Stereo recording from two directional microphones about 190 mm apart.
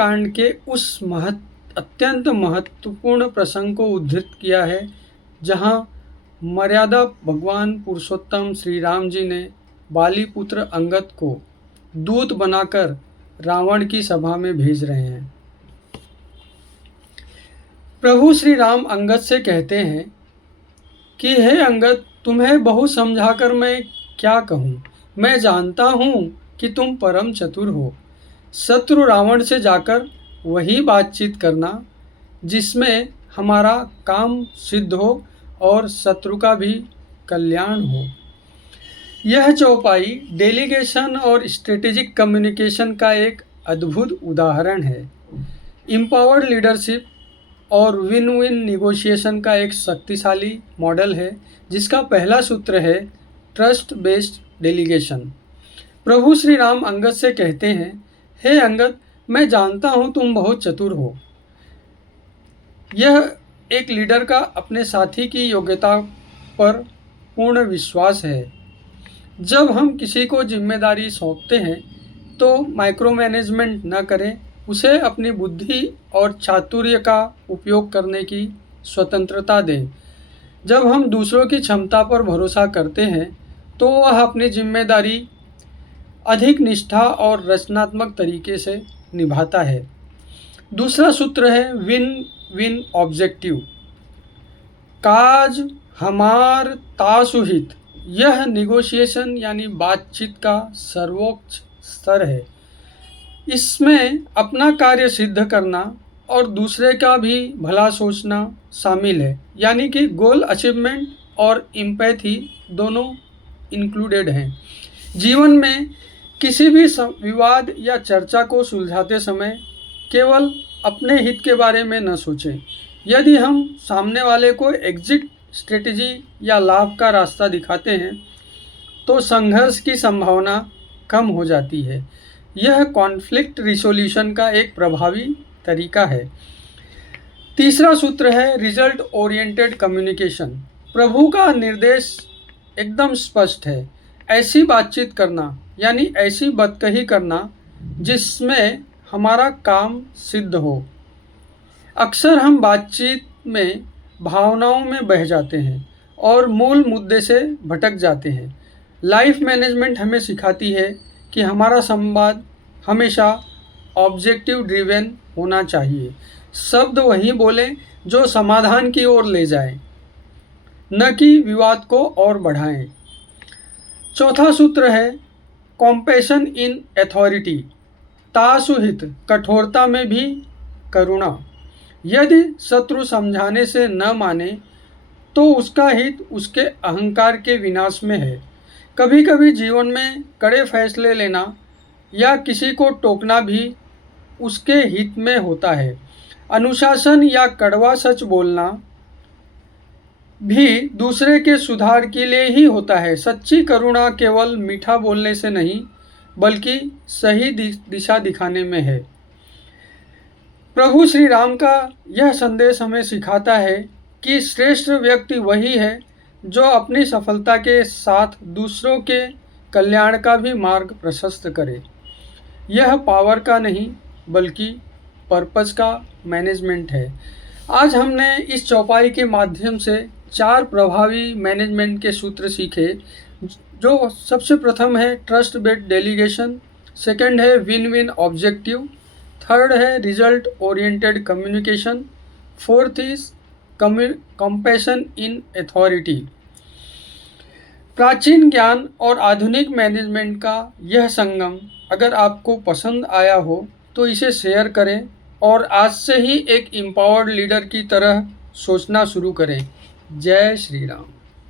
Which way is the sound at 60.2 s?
10° right (ahead or behind).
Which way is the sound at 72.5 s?
5° right (ahead or behind).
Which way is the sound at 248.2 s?
5° right (ahead or behind).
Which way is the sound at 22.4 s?
5° right (ahead or behind).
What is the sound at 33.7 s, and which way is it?
Speech, 45° left (ahead or behind).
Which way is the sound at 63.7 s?
10° right (ahead or behind).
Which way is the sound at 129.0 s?
10° right (ahead or behind).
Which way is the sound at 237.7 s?
10° right (ahead or behind).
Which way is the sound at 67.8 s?
5° right (ahead or behind).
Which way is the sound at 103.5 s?
5° right (ahead or behind).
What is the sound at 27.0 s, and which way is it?
Speech, 5° right (ahead or behind).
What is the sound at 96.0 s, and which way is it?
Speech, 5° right (ahead or behind).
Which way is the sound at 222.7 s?
5° right (ahead or behind).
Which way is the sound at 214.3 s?
5° right (ahead or behind).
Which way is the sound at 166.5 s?
10° right (ahead or behind).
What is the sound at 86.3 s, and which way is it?
Speech, 5° right (ahead or behind).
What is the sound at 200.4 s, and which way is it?
Speech, 5° right (ahead or behind).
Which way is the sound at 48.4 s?
10° right (ahead or behind).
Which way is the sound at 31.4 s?
5° right (ahead or behind).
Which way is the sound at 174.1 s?
5° right (ahead or behind).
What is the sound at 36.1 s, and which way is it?
Speech, 5° right (ahead or behind).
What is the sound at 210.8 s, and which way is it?
Speech, 5° right (ahead or behind).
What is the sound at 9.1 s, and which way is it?
Speech, 10° right (ahead or behind).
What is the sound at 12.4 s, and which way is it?
Speech, 10° right (ahead or behind).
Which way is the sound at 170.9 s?
10° right (ahead or behind).